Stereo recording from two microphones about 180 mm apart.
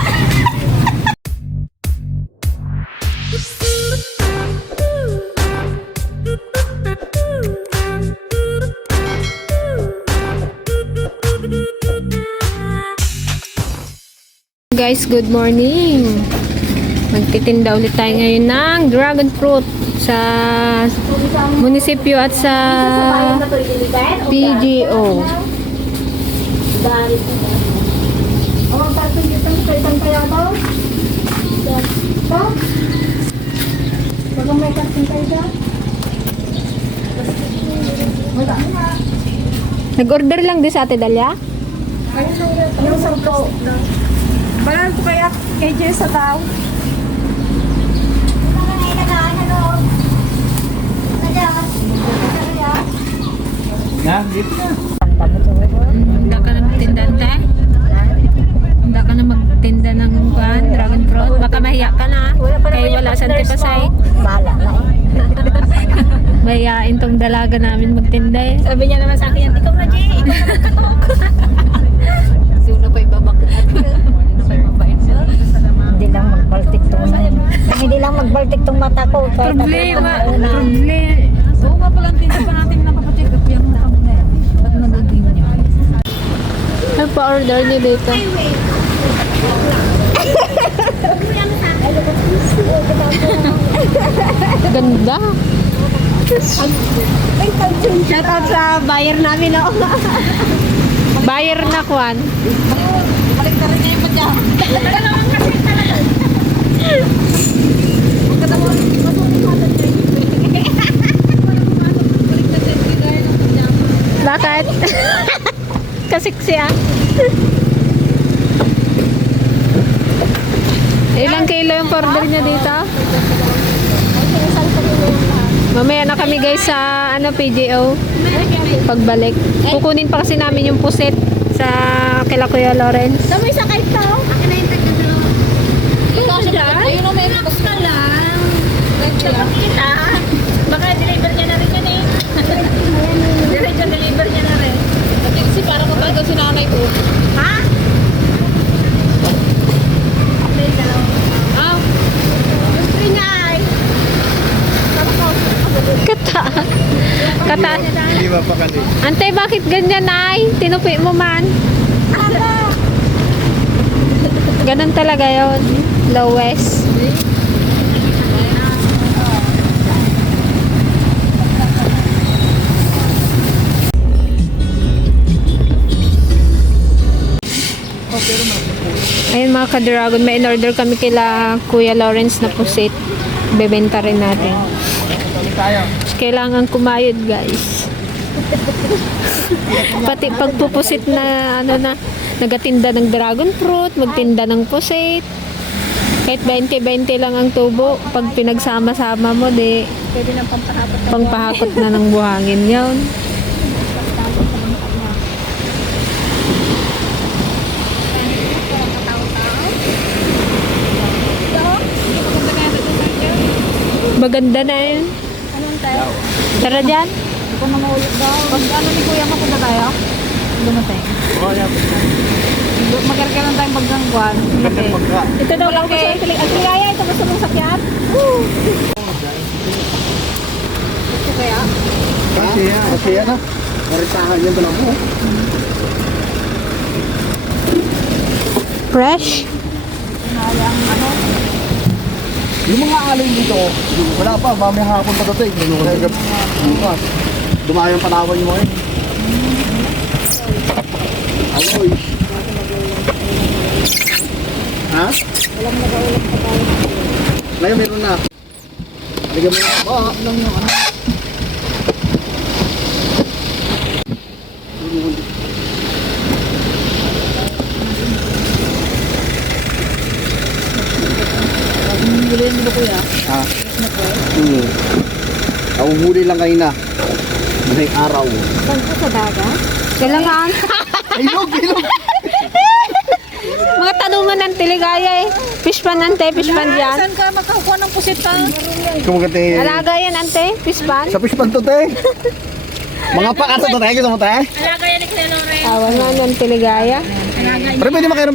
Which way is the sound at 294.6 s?
70° right (ahead or behind).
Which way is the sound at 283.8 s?
5° left (ahead or behind).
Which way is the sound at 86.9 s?
15° left (ahead or behind).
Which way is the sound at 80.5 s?
45° right (ahead or behind).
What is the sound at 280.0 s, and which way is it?
Speech, 10° left (ahead or behind).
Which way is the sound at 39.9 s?
5° right (ahead or behind).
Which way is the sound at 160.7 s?
Centre (ahead or behind).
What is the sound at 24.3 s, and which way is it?
A woman's voice, 20° left (ahead or behind).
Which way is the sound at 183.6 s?
Centre (ahead or behind).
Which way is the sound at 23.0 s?
20° right (ahead or behind).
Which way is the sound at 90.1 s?
Centre (ahead or behind).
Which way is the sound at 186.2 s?
10° left (ahead or behind).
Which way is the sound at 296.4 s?
15° left (ahead or behind).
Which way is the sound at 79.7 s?
60° right (ahead or behind).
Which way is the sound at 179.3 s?
10° left (ahead or behind).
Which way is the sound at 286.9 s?
70° right (ahead or behind).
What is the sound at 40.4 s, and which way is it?
A woman's voice, 15° right (ahead or behind).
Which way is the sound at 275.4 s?
85° right.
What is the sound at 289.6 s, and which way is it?
Speech, 10° left (ahead or behind).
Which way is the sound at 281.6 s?
5° left (ahead or behind).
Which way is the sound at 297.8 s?
5° right (ahead or behind).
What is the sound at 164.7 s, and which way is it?
Speech, 5° left (ahead or behind).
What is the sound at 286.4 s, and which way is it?
Speech, 55° right (ahead or behind).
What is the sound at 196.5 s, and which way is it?
Speech, 25° left (ahead or behind).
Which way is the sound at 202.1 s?
5° left (ahead or behind).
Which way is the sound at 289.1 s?
10° right (ahead or behind).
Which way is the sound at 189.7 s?
20° left (ahead or behind).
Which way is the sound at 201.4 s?
15° left (ahead or behind).